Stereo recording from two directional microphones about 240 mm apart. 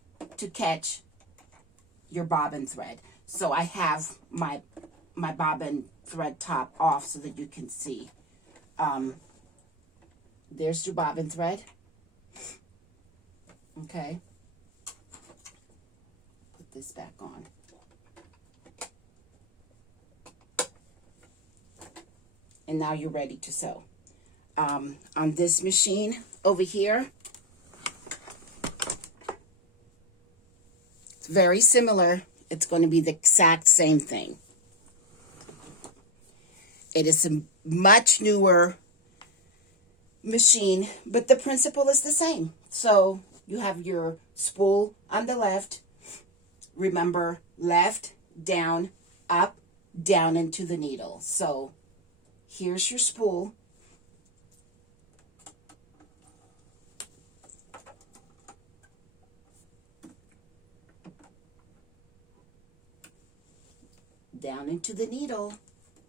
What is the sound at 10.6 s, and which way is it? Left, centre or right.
Speech, centre.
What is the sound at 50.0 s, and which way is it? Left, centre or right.
Speech, left.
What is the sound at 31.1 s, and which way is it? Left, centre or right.
Speech, left.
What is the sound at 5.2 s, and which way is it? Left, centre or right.
Speech, centre.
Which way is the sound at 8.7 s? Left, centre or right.
Centre.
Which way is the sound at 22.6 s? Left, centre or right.
Left.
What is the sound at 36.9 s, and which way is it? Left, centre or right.
Speech, left.